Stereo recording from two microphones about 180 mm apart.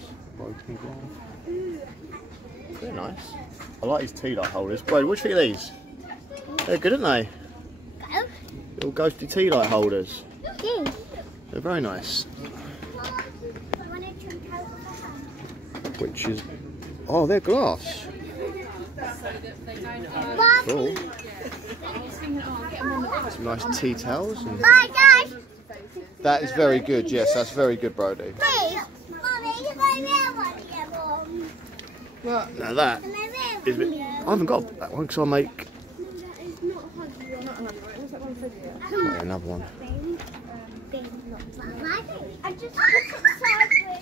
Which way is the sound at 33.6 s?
5° right (ahead or behind).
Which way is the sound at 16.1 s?
15° left (ahead or behind).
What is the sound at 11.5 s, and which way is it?
Speech, 5° right (ahead or behind).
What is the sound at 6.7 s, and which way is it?
Speech, 5° right (ahead or behind).